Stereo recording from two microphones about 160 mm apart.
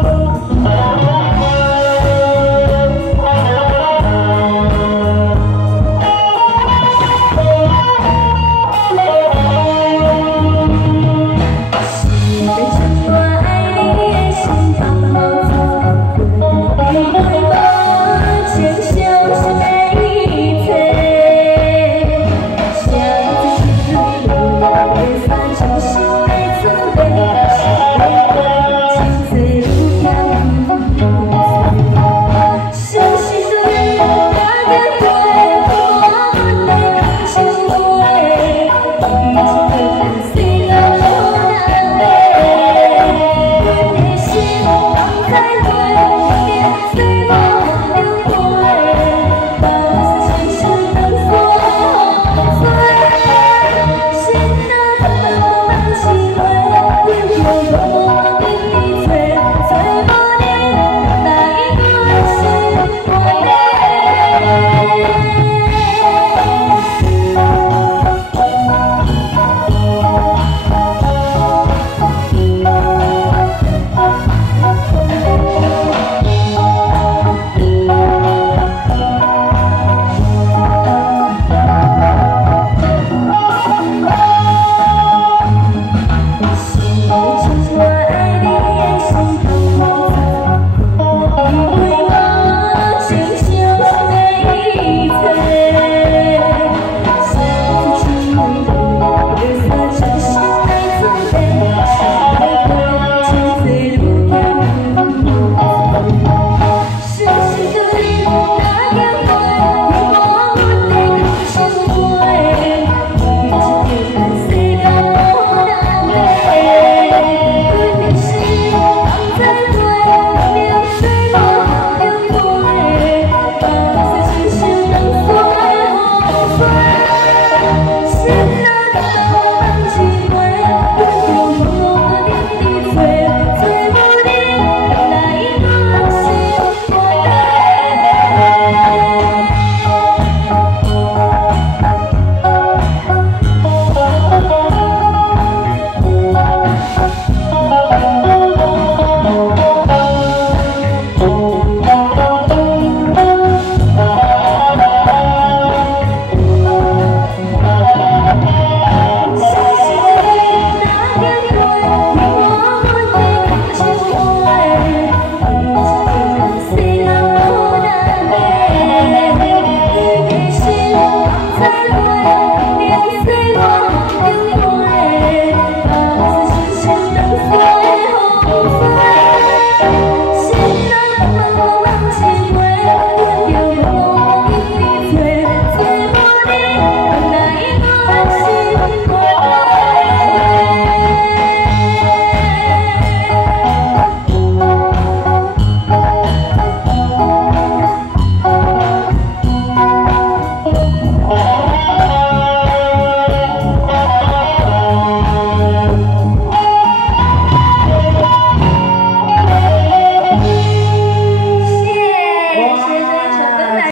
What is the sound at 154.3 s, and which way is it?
Music, 35° left (ahead or behind).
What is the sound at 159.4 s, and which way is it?
Music, 45° left (ahead or behind).